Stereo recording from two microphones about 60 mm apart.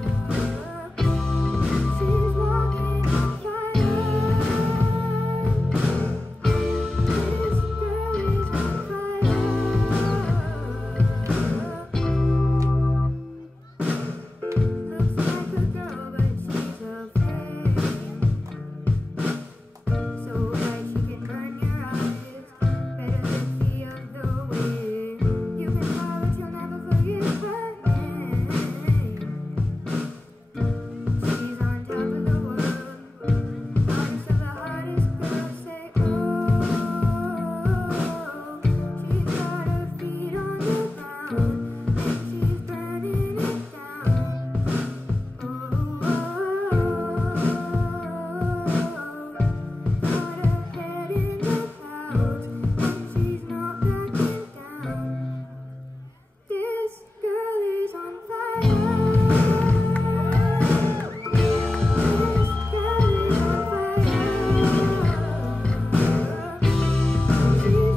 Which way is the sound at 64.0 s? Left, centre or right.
Centre.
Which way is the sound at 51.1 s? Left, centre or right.
Left.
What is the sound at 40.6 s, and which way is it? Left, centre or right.
Music, right.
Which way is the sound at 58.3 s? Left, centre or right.
Left.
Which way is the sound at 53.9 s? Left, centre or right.
Left.